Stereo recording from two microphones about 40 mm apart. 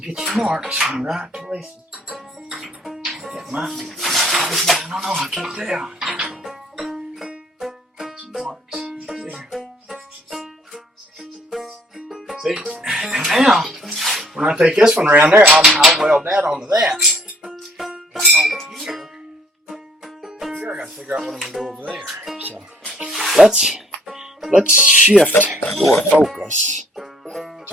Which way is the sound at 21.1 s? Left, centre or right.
Centre.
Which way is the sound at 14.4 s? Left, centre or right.
Centre.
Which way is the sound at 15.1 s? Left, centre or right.
Right.